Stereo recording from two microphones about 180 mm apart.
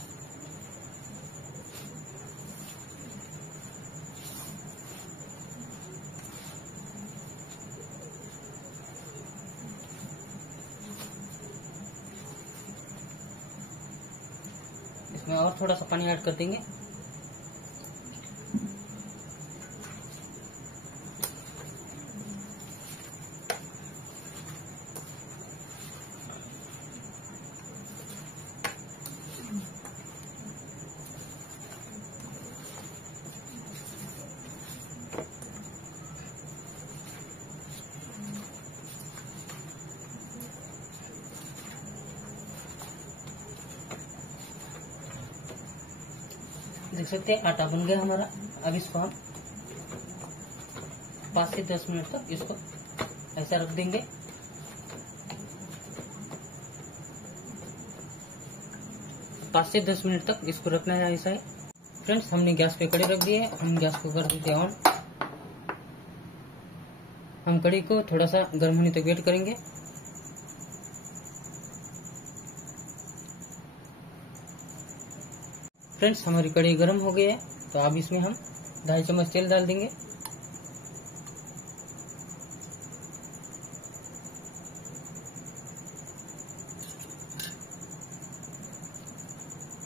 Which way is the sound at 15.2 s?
60° left (ahead or behind).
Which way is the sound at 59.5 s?
60° left (ahead or behind).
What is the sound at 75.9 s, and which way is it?
Speech, 60° left (ahead or behind).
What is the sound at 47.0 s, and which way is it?
Speech, 50° left (ahead or behind).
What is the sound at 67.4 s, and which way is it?
Speech, 65° left (ahead or behind).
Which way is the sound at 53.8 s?
45° left (ahead or behind).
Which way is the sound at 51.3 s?
50° left (ahead or behind).